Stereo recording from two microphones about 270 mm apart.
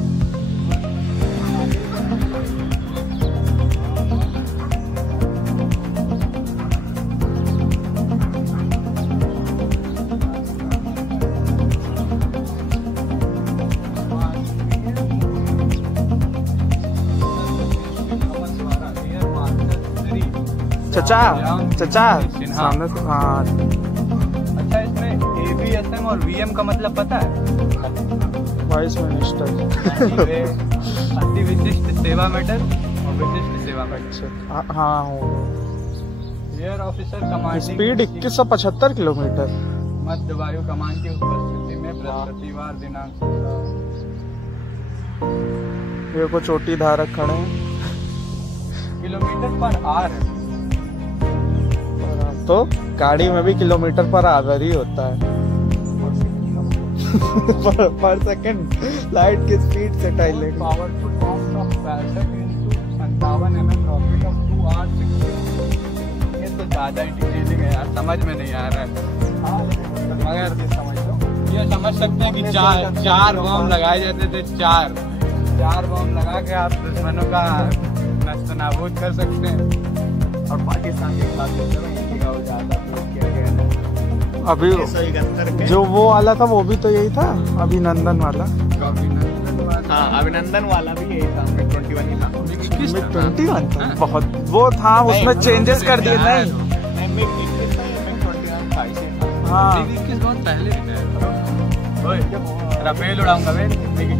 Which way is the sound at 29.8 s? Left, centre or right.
Centre.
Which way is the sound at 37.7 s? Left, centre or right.
Centre.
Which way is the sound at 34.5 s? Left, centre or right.
Centre.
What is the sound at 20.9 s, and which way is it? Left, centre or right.
Speech, centre.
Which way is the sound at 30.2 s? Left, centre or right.
Centre.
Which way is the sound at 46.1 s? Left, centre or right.
Centre.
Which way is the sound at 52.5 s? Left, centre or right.
Centre.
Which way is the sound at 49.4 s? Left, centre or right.
Centre.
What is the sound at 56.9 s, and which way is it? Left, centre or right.
Speech, left.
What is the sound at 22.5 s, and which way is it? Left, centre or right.
Speech, centre.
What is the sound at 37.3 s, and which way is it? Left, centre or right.
Speech, centre.